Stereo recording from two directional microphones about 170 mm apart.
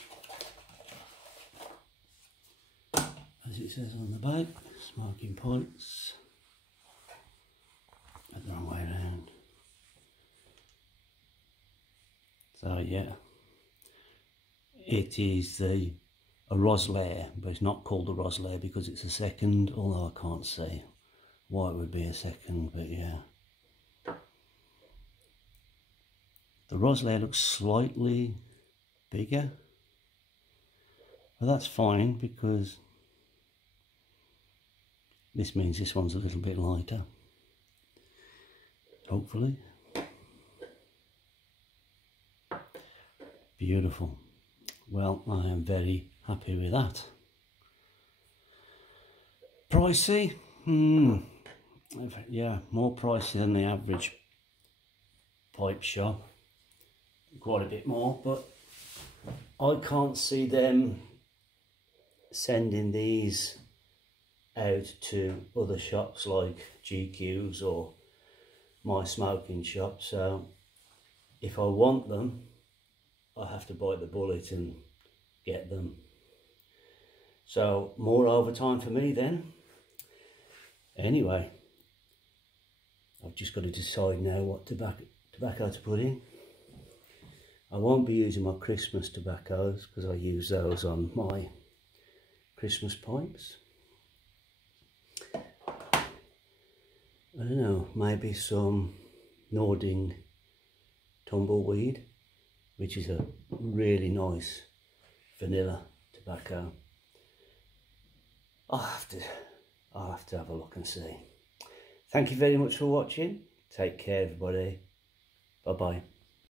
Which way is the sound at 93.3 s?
20° left (ahead or behind).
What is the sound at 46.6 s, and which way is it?
Speech, 40° left (ahead or behind).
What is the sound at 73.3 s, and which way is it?
Speech, 35° left (ahead or behind).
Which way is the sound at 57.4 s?
40° left (ahead or behind).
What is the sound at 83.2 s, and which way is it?
Speech, 30° left (ahead or behind).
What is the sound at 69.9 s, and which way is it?
Speech, 25° left (ahead or behind).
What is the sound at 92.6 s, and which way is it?
Speech, 20° left (ahead or behind).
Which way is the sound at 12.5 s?
40° left (ahead or behind).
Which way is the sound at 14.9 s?
40° left (ahead or behind).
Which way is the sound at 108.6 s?
20° left (ahead or behind).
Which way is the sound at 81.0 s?
30° left (ahead or behind).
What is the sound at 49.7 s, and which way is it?
Speech, 40° left (ahead or behind).